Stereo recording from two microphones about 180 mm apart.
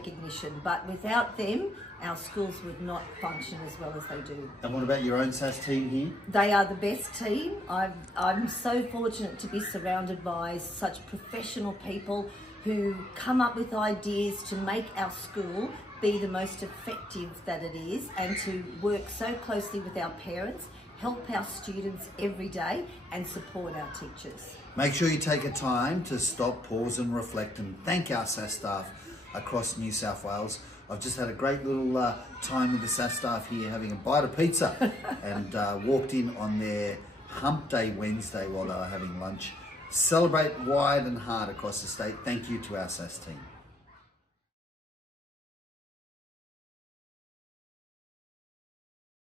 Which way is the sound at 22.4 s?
5° left (ahead or behind).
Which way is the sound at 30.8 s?
15° left (ahead or behind).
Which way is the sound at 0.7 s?
5° left (ahead or behind).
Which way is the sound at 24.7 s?
15° left (ahead or behind).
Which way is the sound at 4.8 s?
15° left (ahead or behind).